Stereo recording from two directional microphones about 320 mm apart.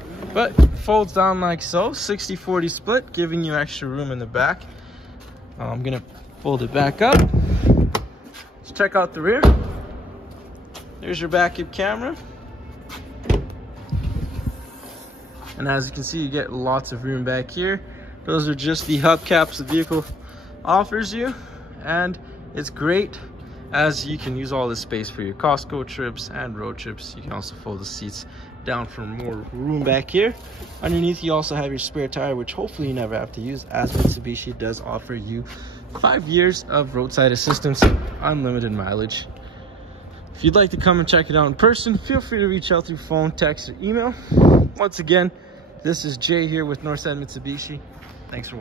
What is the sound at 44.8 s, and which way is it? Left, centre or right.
Speech, centre.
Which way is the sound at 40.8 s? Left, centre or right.
Centre.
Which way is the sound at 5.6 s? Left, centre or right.
Centre.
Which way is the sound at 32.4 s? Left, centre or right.
Centre.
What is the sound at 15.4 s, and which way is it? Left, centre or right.
Speech, centre.